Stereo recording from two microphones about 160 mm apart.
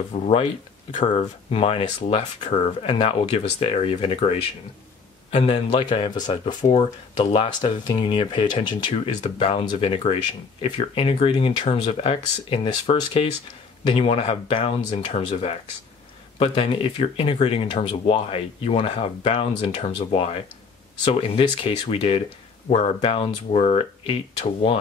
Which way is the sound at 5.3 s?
35° left (ahead or behind).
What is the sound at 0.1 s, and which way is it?
Speech, 40° left (ahead or behind).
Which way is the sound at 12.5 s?
35° left (ahead or behind).